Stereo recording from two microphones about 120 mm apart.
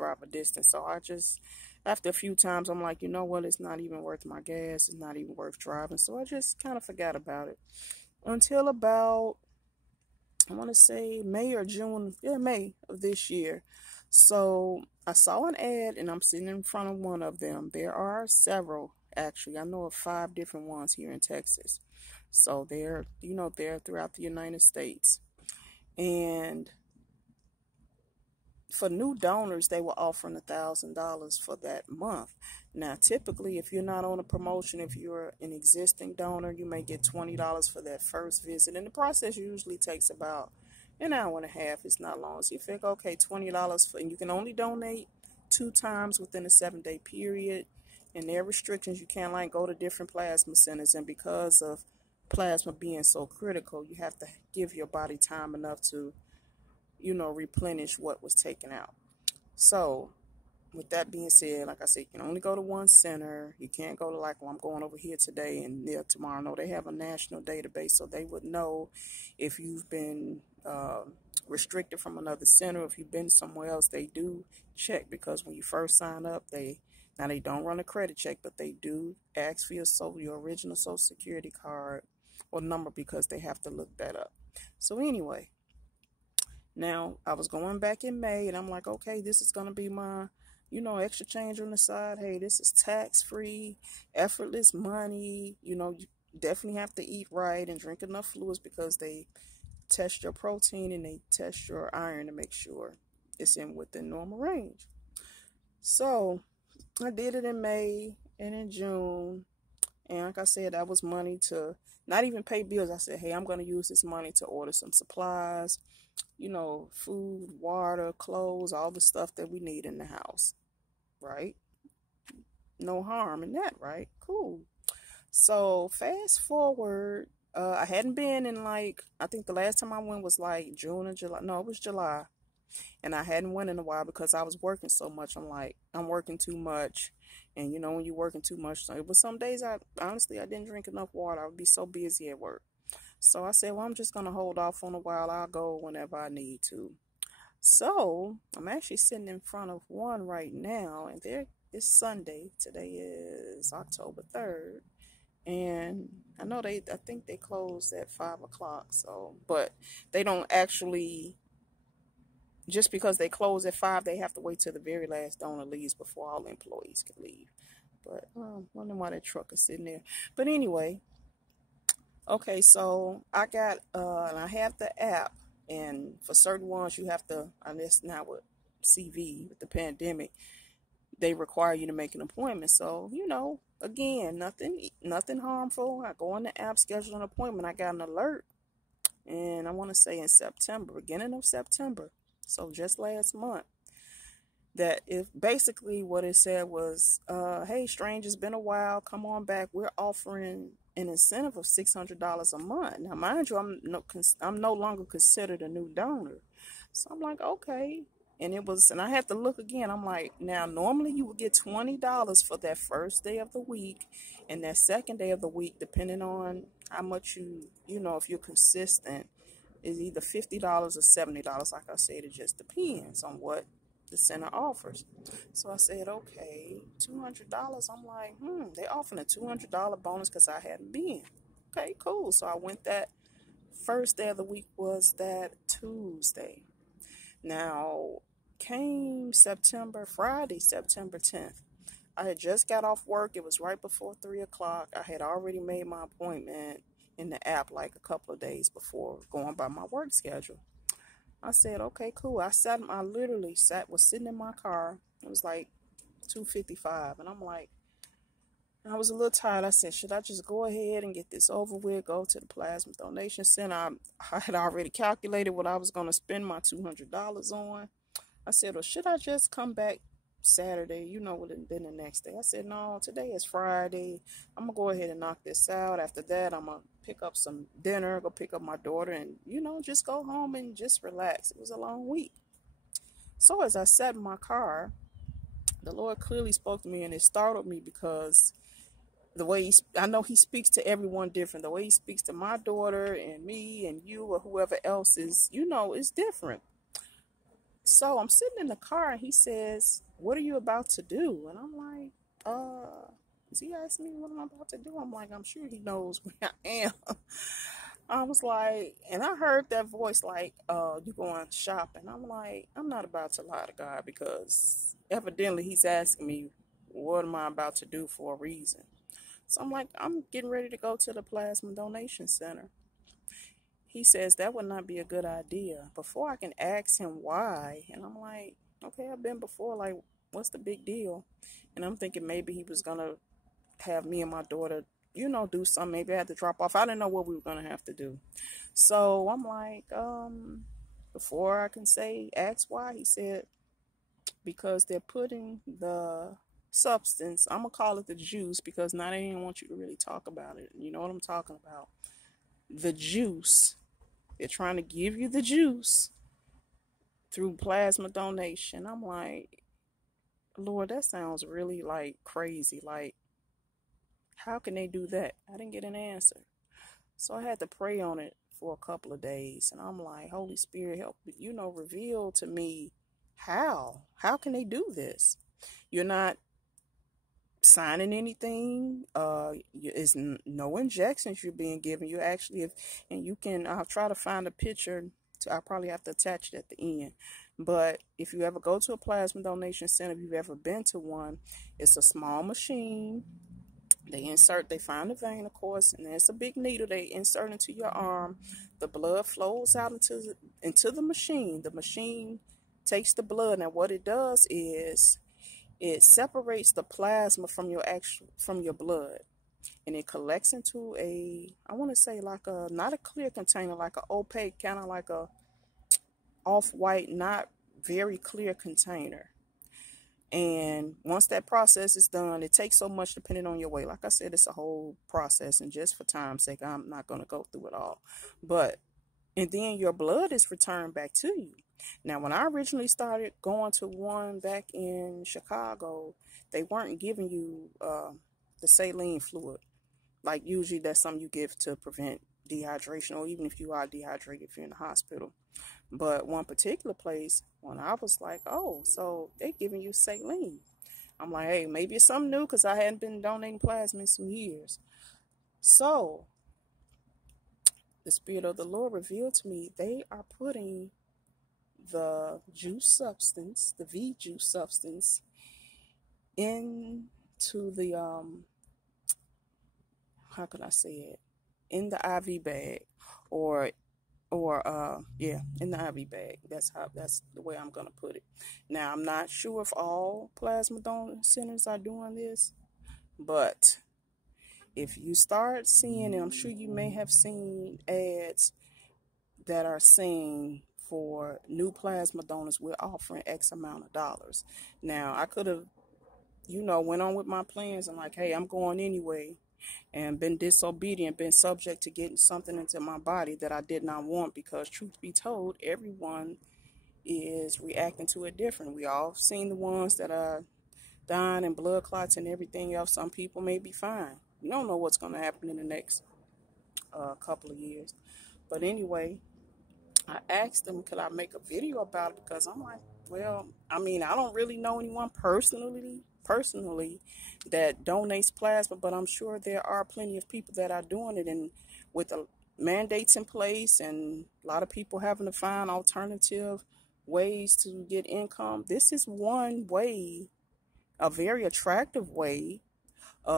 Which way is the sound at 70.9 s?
30° right (ahead or behind).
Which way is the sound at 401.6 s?
25° right (ahead or behind).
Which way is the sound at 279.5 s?
30° right (ahead or behind).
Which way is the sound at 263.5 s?
15° right (ahead or behind).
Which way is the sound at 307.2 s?
20° right (ahead or behind).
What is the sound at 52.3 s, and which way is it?
Speech, 10° right (ahead or behind).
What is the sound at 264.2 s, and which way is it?
Speech, 20° right (ahead or behind).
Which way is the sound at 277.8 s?
25° right (ahead or behind).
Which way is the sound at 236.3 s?
20° right (ahead or behind).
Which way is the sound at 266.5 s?
25° right (ahead or behind).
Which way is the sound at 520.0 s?
30° right (ahead or behind).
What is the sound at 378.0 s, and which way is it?
Speech, 25° right (ahead or behind).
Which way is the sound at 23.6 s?
15° right (ahead or behind).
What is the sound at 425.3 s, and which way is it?
Speech, 25° right (ahead or behind).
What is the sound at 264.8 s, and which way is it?
Speech, centre (ahead or behind).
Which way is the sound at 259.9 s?
30° right (ahead or behind).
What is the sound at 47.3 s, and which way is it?
Speech, 20° right (ahead or behind).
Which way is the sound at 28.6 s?
30° right (ahead or behind).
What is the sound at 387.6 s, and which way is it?
Speech, 20° right (ahead or behind).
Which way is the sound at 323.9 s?
15° right (ahead or behind).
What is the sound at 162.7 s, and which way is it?
Speech, 10° right (ahead or behind).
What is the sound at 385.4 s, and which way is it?
Speech, 25° right (ahead or behind).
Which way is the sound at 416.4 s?
30° right (ahead or behind).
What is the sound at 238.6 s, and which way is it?
Speech, 20° right (ahead or behind).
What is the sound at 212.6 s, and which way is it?
Speech, 20° right (ahead or behind).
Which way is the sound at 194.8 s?
20° right (ahead or behind).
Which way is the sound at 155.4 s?
Centre (ahead or behind).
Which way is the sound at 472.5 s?
10° right (ahead or behind).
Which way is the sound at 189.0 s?
20° right (ahead or behind).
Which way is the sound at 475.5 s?
25° right (ahead or behind).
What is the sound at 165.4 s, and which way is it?
Speech, centre (ahead or behind).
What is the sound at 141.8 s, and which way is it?
Speech, 20° right (ahead or behind).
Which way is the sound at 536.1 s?
30° right (ahead or behind).